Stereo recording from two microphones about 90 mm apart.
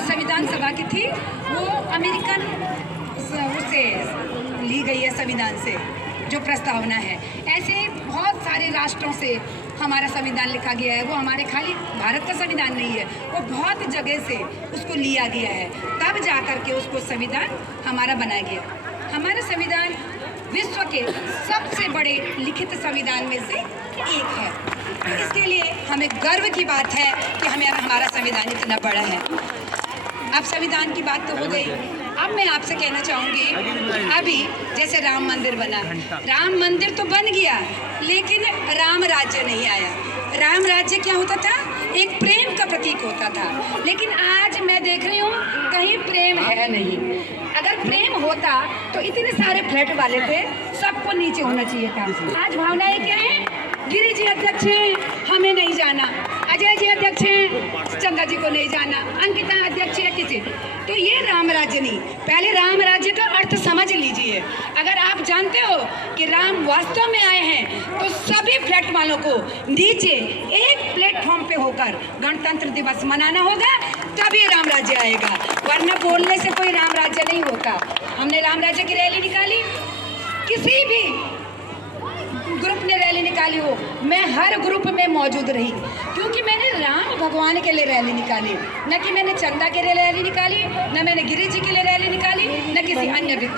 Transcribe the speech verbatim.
संविधान सभा की थी, वो अमेरिकन उससे ली गई है, संविधान से जो प्रस्तावना है। ऐसे बहुत सारे राष्ट्रों से हमारा संविधान लिखा गया है। वो हमारे खाली भारत का संविधान नहीं है, वो बहुत जगह से उसको लिया गया है, तब जा कर के उसको संविधान हमारा बनाया गया। हमारा संविधान विश्व के सबसे बड़े लिखित संविधान में से एक है। इसके लिए हमें गर्व की बात है कि हमें हमारा संविधान इतना बड़ा है। अब संविधान की बात तो हो गई, अब मैं आपसे कहना चाहूँगी, अभी जैसे राम मंदिर बना, राम मंदिर तो बन गया लेकिन राम राज्य नहीं आया। राम राज्य क्या होता था? एक प्रेम का प्रतीक होता था, लेकिन आज मैं देख रही हूँ कहीं प्रेम है नहीं। अगर प्रेम होता तो इतने सारे फ्लैट वाले थे, सबको नीचे होना चाहिए था। आज भावनाएं क्या है? गिरी जी अध्यक्ष हैं, हमें नहीं जाना, अजय जी अध्यक्ष हैं, चंदा जी को नहीं जाना, अंकिता अध्यक्ष है किसी, तो ये राम राज्य नहीं। पहले राम राज्य का अर्थ समझ लीजिए। अगर आप जानते हो कि राम वास्तव में आए हैं तो सभी फ्लैट वालों को नीचे एक प्लेटफॉर्म पे होकर गणतंत्र दिवस मनाना होगा, तभी राम राज्य आएगा, वरना बोलने से कोई राम राज्य नहीं होता। हमने राम राज्य की रैली निकाली, किसी भी ग्रुप ने रैली निकाली हो, मैं हर ग्रुप में मौजूद रही, क्योंकि मैंने राम भगवान के लिए रैली निकाली, न कि मैंने चंदा के लिए रैली निकाली, न मैंने गिरी जी के लिए रैली निकाली, न किसी अन्य व्यक्ति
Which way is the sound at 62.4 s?
90° right.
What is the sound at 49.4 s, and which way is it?
A man's voice, 15° right (ahead or behind).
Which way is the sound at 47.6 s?
30° right (ahead or behind).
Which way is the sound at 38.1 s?
30° left (ahead or behind).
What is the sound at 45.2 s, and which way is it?
Speech, 20° right (ahead or behind).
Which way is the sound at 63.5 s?
50° right (ahead or behind).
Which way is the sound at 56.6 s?
10° left (ahead or behind).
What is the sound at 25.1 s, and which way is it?
A man's voice, 5° left (ahead or behind).